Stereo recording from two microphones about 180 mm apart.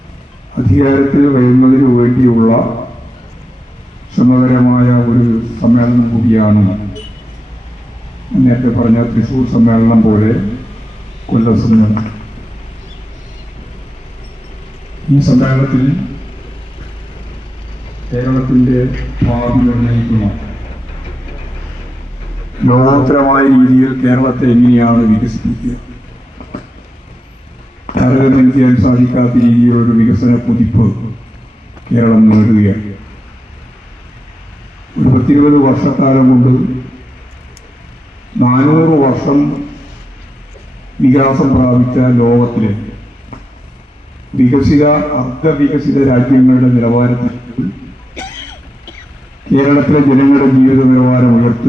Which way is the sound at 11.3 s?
40° left (ahead or behind).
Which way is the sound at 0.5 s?
40° left (ahead or behind).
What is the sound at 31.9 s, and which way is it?
A man's voice, 45° left (ahead or behind).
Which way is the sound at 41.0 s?
45° left (ahead or behind).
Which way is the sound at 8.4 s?
45° left (ahead or behind).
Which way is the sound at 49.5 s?
40° left (ahead or behind).